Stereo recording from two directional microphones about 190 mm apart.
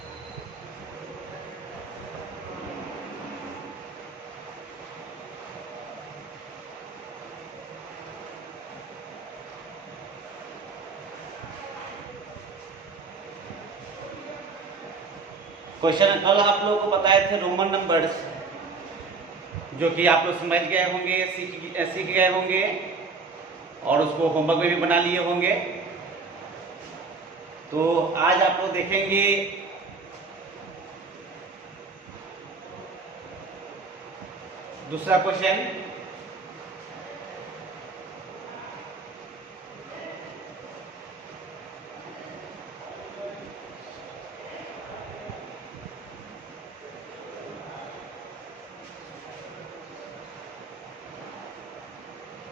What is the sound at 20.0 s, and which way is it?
A man's voice, 10° right (ahead or behind).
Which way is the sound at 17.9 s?
20° right (ahead or behind).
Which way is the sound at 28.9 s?
10° right (ahead or behind).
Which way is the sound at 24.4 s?
10° right (ahead or behind).